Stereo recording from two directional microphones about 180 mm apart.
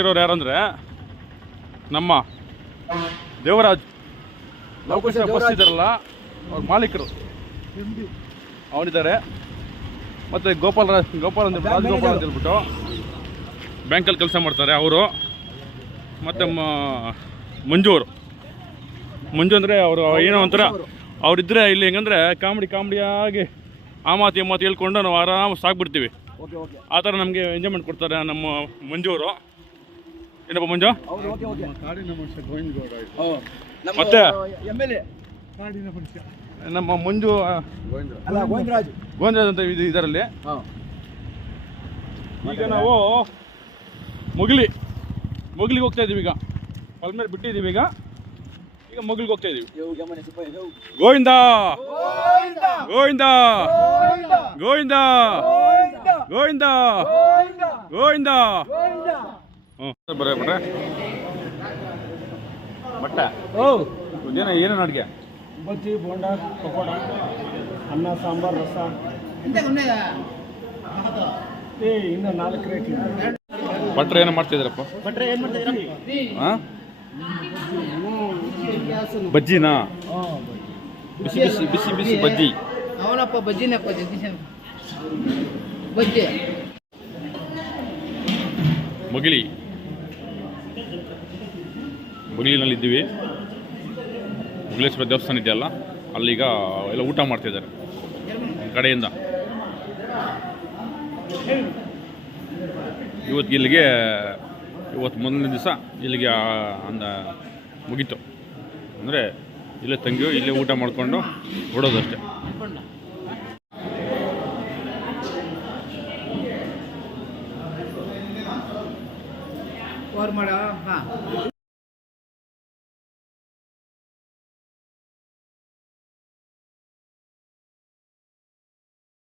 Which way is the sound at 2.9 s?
15° right (ahead or behind).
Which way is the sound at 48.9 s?
35° right (ahead or behind).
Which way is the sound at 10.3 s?
20° right (ahead or behind).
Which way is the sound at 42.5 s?
35° right (ahead or behind).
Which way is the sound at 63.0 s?
20° left (ahead or behind).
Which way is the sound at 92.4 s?
5° left (ahead or behind).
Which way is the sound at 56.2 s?
15° right (ahead or behind).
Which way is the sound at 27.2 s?
10° right (ahead or behind).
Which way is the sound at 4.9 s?
15° right (ahead or behind).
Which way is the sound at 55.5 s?
45° left (ahead or behind).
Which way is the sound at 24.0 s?
5° right (ahead or behind).